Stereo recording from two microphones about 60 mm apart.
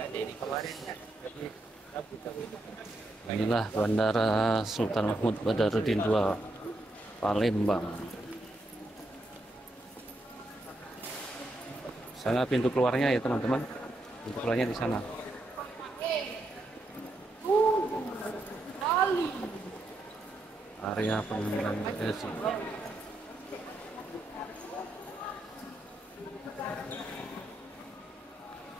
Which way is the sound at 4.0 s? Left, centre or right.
Centre.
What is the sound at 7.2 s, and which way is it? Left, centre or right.
Speech, centre.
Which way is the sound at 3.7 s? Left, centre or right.
Left.